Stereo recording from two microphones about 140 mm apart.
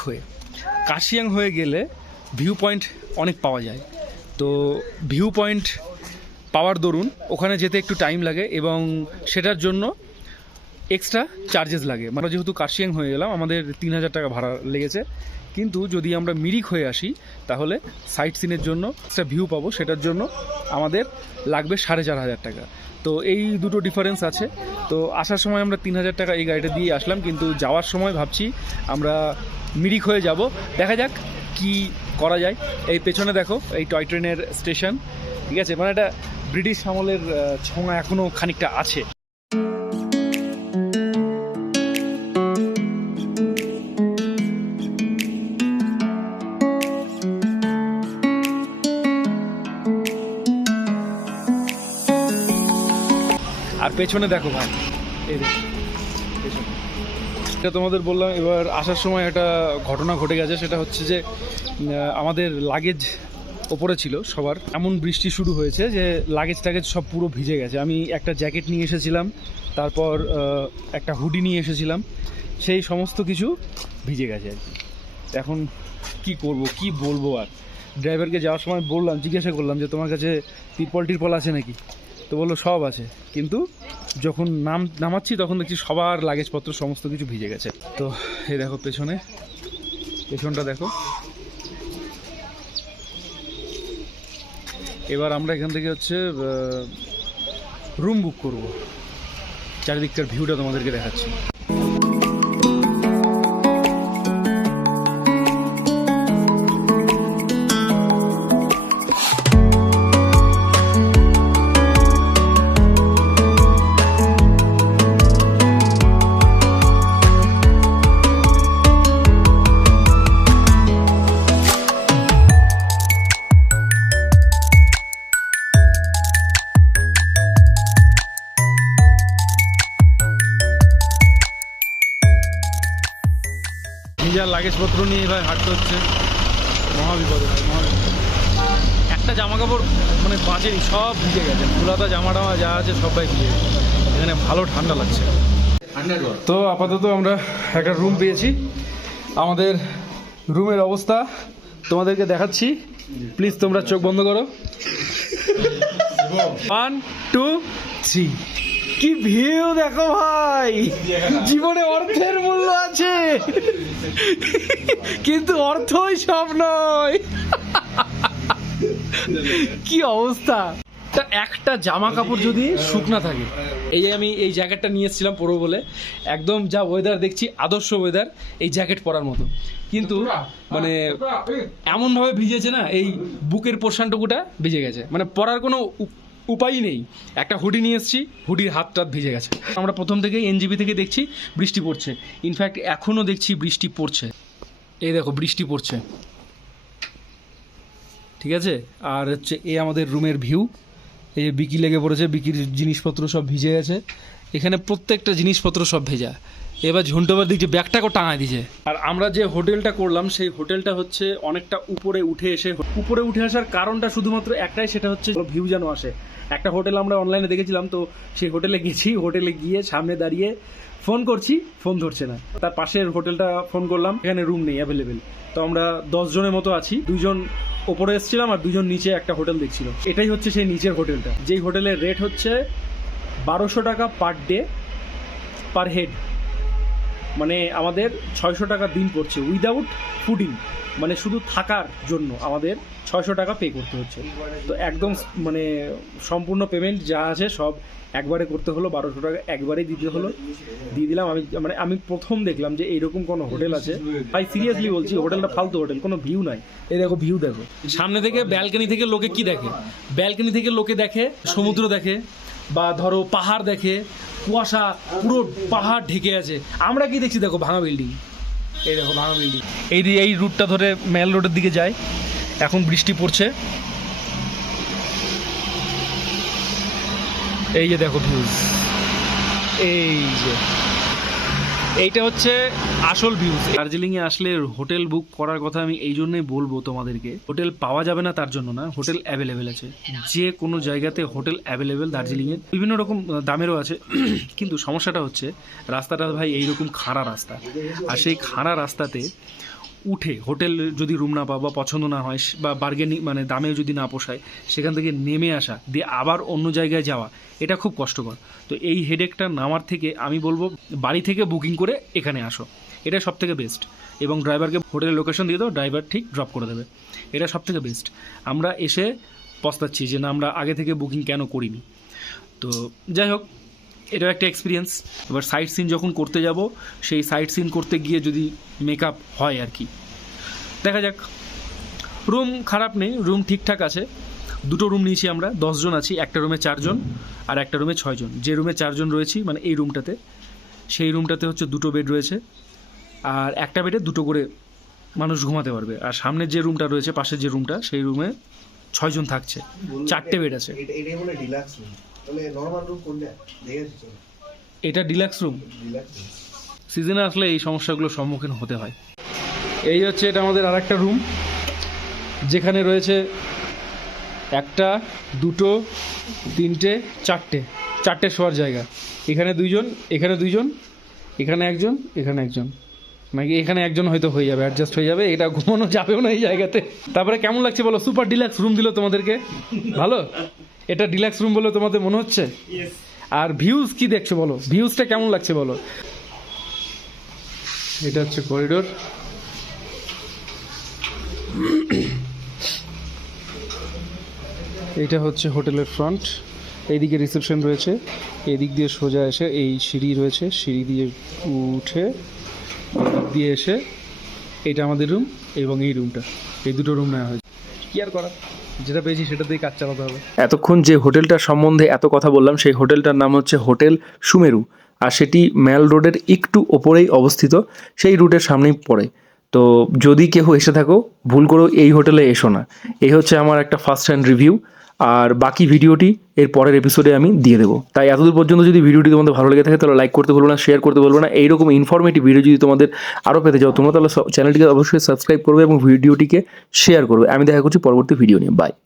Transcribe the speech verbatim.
হয়ে কাশিয়াং হয়ে গেলে ভিউ পয়েন্ট অনেক পাওয়া যায়। তো ভিউ পয়েন্ট পাওয়ার দরুন ওখানে যেতে একটু টাইম লাগে এবং সেটার জন্য এক্সট্রা চার্জেস লাগে। আমরা যেহেতু কাশিয়াং হয়ে গেলাম আমাদের তিন হাজার টাকা ভাড়া লেগেছে, কিন্তু যদি আমরা মিরিক হয়ে আসি তাহলে সাইট সিনের জন্য একটা ভিউ পাবো, সেটার জন্য আমাদের লাগবে সাড়ে চার হাজার টাকা। তো এই দুটো ডিফারেন্স আছে। তো আসার সময় আমরা তিন হাজার টাকা এই গাড়িটা দিয়ে আসলাম, কিন্তু যাওয়ার সময় ভাবছি আমরা মিরিক হয়ে যাব। দেখা যাক কি করা যায়। এই পেছনে দেখো এই টয় ট্রেনের স্টেশন, ঠিক আছে, মানে এটা ব্রিটিশ আমলের ছোঁয়া এখনও খানিকটা আছে। আর পেছনে দেখো ভাই, এই পেছনে এটা তোমাদের বললাম। এবার আসার সময় একটা ঘটনা ঘটে গেছে, সেটা হচ্ছে যে আমাদের লাগেজ ওপরে ছিল সবার, এমন বৃষ্টি শুরু হয়েছে যে লাগেজ টাগেজ সব পুরো ভিজে গেছে। আমি একটা জ্যাকেট নিয়ে এসেছিলাম, তারপর একটা হুডি নিয়ে এসেছিলাম, সেই সমস্ত কিছু ভিজে গেছে আর কি। এখন কি করব, কি বলবো। আর ড্রাইভারকে যাওয়ার সময় বললাম, জিজ্ঞাসা করলাম যে তোমার কাছে তিরপল টিরপল আছে নাকি, তো বললো সব আছে, কিন্তু যখন নাম নামাচ্ছি তখন দেখছি সবার লাগেজপত্র সমস্ত কিছু ভিজে গেছে। তো এই দেখো পেছনে, পেছনটা দেখো। এবার আমরা এখান থেকে হচ্ছে রুম বুক করব, চারিদিকটার ভিউটা তোমাদেরকে দেখাচ্ছি। নিজের লাগেজপত্র নিয়ে ভাই হাঁটতে হচ্ছে, মহাবিপদে ভাই, মহাবিপদ। একটা জামা কাপড় মানে বাঁচেনি, সব ভিজে গেছে, ফুলাতা জামা টামা যা আছে সব ভাই ভিজে গেছে। এখানে ভালো ঠান্ডা লাগছে। তো আপাতত আমরা একটা রুম পেয়েছি। আমাদের রুমের অবস্থা তোমাদেরকে দেখাচ্ছি, প্লিজ তোমরা চোখ বন্ধ করো। One two three. কি ভিউ দেখো ভাই, জীবনে অর্থের মূল্য আছে কিন্তু অর্থই সব নয়। কি অবস্থা। তা একটা জামা কাপড় যদি শুকনা থাকে, এই যে আমি এই জ্যাকেটটা নিয়ে এসেছিলাম পরবো বলে, একদম যা ওয়েদার দেখছি আদর্শ ওয়েদার এই জ্যাকেট পরার মতো, কিন্তু মানে এমনভাবে ভিজেছে না, এই বুকের পোর্শনটুকুটা ভিজে গেছে, মানে পরার কোনো উপায় নেই। একটা হুডি নিয়ে এসেছি, হুডির হাত টাত ভিজে গেছে। আমরা প্রথম থেকে এনজিবি থেকে দেখছি বৃষ্টি পড়ছে, ইনফ্যাক্ট এখনও দেখছি বৃষ্টি পড়ছে। এই দেখো বৃষ্টি পড়ছে, ঠিক আছে। আর হচ্ছে এই আমাদের রুমের ভিউ, এই যে বিকি লেগে পড়েছে, বিকির জিনিসপত্র সব ভিজে গেছে, এখানে প্রত্যেকটা জিনিসপত্র সব ভেজা। এবার ঝন্টুবার দিকে ব্যাগটাকে টাঙায় দিয়েছে। আর আমরা যে হোটেলটা করলাম সেই হোটেলটা হচ্ছে অনেকটা উপরে উঠে এসে, উপরে উঠে আসার কারণটা শুধুমাত্র একটাই, সেটা হচ্ছে ভিউ যেন আসে। একটা হোটেল আমরা অনলাইনে দেখেছিলাম, তো সেই হোটেলে গেছি, হোটেলে গিয়ে সামনে দাঁড়িয়ে ফোন করছি, ফোন ধরছে না। তার পাশের হোটেলটা ফোন করলাম, এখানে রুম নেই অ্যাভেলেবেল। তো আমরা দশ জনের মতো আছি, দুইজন ওপরে এসেছিলাম আর দুজন নিচে একটা হোটেল দেখছিল। এটাই হচ্ছে সেই নিচের হোটেলটা, যেই হোটেলের রেট হচ্ছে বারোশো টাকা পার ডে, পার হেড, মানে আমাদের ছয়শো টাকা দিন পড়ছে উইদাউট ফুডিং, মানে শুধু থাকার জন্য আমাদের ছয়শো টাকা পে করতে হচ্ছে। তো একদম মানে সম্পূর্ণ পেমেন্ট যা আছে সব একবারে করতে হলো, বারোশো টাকা একবারেই দিতে হলো, দিয়ে দিলাম। আমি মানে আমি প্রথম দেখলাম যে এইরকম কোনো হোটেল আছে ভাই, সিরিয়াসলি বলছি হোটেলটা ফালতু হোটেল, কোনো ভিউ নাই। এই দেখো ভিউ দেখো, সামনে থেকে ব্যালকনি থেকে লোকে কি দেখে, ব্যালকনি থেকে লোকে দেখে সমুদ্র দেখে, বা ধরো পাহাড় দেখে, কুয়াশা পুরো পাহাড় ঢেকে আছে। আমরা কি দেখছি দেখো ভাঙা বিল্ডিং, এই দেখো ভাঙা বিল্ডিং। এই এই রুটটা ধরে মেল রোডের দিকে যায়, এখন বৃষ্টি পড়ছে, এই যে দেখো ভিউজ, এই যে এইটা হচ্ছে আসল ভিউজ। দার্জিলিংয়ে আসলে হোটেল বুক করার কথা আমি এই জন্যই বলবো তোমাদেরকে, হোটেল পাওয়া যাবে না তার জন্য না, হোটেল অ্যাভেলেবেল আছে, যে কোনো জায়গাতে হোটেল অ্যাভেলেবেল দার্জিলিংয়ে, বিভিন্ন রকম দামেরও আছে। কিন্তু সমস্যাটা হচ্ছে রাস্তাটা ভাই এইরকম খাড়া রাস্তা, আর সেই খাড়া রাস্তাতে উঠে হোটেল যদি রুম না পাও বা পছন্দ না হয় বা বার্গেনিং মানে দামে যদি না পোষায়, সেখান থেকে নেমে আসা দিয়ে আবার অন্য জায়গায় যাওয়া, এটা খুব কষ্টকর। তো এই হেডেকটা নামার থেকে আমি বলবো বাড়ি থেকে বুকিং করে এখানে আসো, এটা সব থেকে বেস্ট। এবং ড্রাইভারকে হোটেলের লোকেশন দিয়ে দাও, ড্রাইভার ঠিক ড্রপ করে দেবে, এটা সব থেকে বেস্ট। আমরা এসে পস্তাচ্ছি যে না আমরা আগে থেকে বুকিং কেন করিনি। তো যাই হোক, এটাও একটা এক্সপিরিয়েন্স। এবার সাইট সিন যখন করতে যাব, সেই সাইট সিন করতে গিয়ে যদি মেকআপ হয় আর কি, দেখা যাক। রুম খারাপ নেই, রুম ঠিকঠাক আছে। দুটো রুম নিয়েছি আমরা, দশজন আছি, একটা রুমে চারজন আর একটা রুমে ছয়জন। যে রুমে চারজন রয়েছি মানে এই রুমটাতে, সেই রুমটাতে হচ্ছে দুটো বেড রয়েছে, আর একটা বেডে দুটো করে মানুষ ঘুমাতে পারবে। আর সামনের যে রুমটা রয়েছে, পাশের যে রুমটা, সেই রুমে ছয়জন থাকছে, চারটে বেড আছে। এটা ডিলাক্স রুম। সিজনে আসলে এই সমস্যাগুলোর সম্মুখীন হতে হয়। এই হচ্ছে এটা আমাদের আর একটা রুম, যেখানে রয়েছে একটা, দুটো, তিনটে, চারটে চারটে শোয়ার জায়গা। এখানে দুইজন, এখানে দুইজন, এখানে একজন, এখানে একজন, নাকি এখানে একজন হয়তো হয়ে যাবে, অ্যাডজাস্ট হয়ে যাবে। এটা ঘুমানো যাবেও না এই জায়গাতে। তারপরে কেমন লাগছে বলো? সুপার ডিলাক্স রুম দিল তোমাদেরকে, ভালো? এটা ডিলাক্স রুম বলে তোমাদের মনে হচ্ছে? আর ভিউজ কি দেখছো বলো, ভিউজটা কেমন লাগছে বলো? এটা হচ্ছে করিডোর, এটা হচ্ছে হোটেলের ফ্রন্ট, এইদিকে রিসেপশন রয়েছে, এই দিক দিয়ে সোজা এসে এই সিঁড়ি রয়েছে, সিঁড়ি দিয়ে উঠে দিক দিয়ে এসে এটা আমাদের রুম এবং এই রুমটা, এই দুটো রুম নেওয়া হয়েছে। কি আর করা, যেটা পেয়েছি সেটা দিয়ে কাজ চালাতে হবে। এতক্ষণ যে হোটেলটার সম্বন্ধে এত কথা বললাম, সেই হোটেলটার নাম হচ্ছে হোটেল সুমেরু, আর সেটি মেল রোডের একটু ওপরেই অবস্থিত, সেই রুটের সামনেই পড়ে। তো যদি কেউ এসে থাকো, ভুল করো এই হোটেলে এসো না। এই হচ্ছে আমার একটা ফার্স্ট হ্যান্ড রিভিউ, আর বাকি ভিডিওটি এর পরের এপিসোডে আমি দিয়ে দেবো। তাই এতদূর পর্যন্ত যদি ভিডিওটি তোমাদের ভালো লেগে থাকে, তাহলে লাইক করতে বলবো না, শেয়ার করতে বলবো না। এইরকম ইনফরমেটিভ ভিডিও যদি তোমাদের আরও পেতে চাও তোমরা, তাহলে চ্যানেলটিকে অবশ্যই সাবস্ক্রাইব করবে এবং ভিডিওটিকে শেয়ার করবে। আমি দেখা করছি পরবর্তী ভিডিও নিয়ে। বাই।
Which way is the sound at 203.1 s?
40° left (ahead or behind).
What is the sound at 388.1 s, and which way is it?
Speech, 10° left (ahead or behind).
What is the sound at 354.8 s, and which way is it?
Speech, 30° left (ahead or behind).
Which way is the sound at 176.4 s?
Centre (ahead or behind).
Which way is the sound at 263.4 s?
40° left (ahead or behind).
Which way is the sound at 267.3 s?
35° left (ahead or behind).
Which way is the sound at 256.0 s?
5° left (ahead or behind).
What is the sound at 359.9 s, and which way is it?
Speech, 10° left (ahead or behind).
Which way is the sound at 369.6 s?
5° left (ahead or behind).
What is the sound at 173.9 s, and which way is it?
Speech, 25° left (ahead or behind).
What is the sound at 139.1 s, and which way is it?
Vehicle, centre (ahead or behind).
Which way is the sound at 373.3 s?
5° left (ahead or behind).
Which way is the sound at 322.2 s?
20° left (ahead or behind).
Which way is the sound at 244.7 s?
10° left (ahead or behind).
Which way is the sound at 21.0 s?
10° left (ahead or behind).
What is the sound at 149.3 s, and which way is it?
Speech, centre (ahead or behind).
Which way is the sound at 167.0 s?
Centre (ahead or behind).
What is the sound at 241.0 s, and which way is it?
Speech, 15° left (ahead or behind).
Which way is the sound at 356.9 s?
10° left (ahead or behind).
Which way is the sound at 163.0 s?
10° left (ahead or behind).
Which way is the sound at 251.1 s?
15° left (ahead or behind).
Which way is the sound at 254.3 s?
15° left (ahead or behind).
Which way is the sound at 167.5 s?
15° left (ahead or behind).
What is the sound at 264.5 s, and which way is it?
Speech, 25° left (ahead or behind).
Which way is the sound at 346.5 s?
5° left (ahead or behind).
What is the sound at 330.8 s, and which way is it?
Speech, 10° left (ahead or behind).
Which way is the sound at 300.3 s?
20° left (ahead or behind).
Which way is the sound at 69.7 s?
5° left (ahead or behind).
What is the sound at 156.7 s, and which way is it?
Speech, 10° left (ahead or behind).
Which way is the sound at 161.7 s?
40° left (ahead or behind).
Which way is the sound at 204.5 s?
5° right (ahead or behind).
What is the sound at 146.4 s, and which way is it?
Speech, 15° left (ahead or behind).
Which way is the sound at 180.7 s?
25° left (ahead or behind).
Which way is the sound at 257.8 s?
45° left (ahead or behind).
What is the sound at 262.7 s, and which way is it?
Speech, 25° left (ahead or behind).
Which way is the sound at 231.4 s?
15° left (ahead or behind).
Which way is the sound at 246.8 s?
25° left (ahead or behind).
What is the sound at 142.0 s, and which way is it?
Speech, centre (ahead or behind).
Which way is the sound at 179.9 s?
Centre (ahead or behind).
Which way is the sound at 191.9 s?
10° right (ahead or behind).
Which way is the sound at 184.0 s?
15° left (ahead or behind).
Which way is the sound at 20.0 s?
20° left (ahead or behind).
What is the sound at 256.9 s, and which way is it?
Speech, 30° left (ahead or behind).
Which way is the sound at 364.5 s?
5° left (ahead or behind).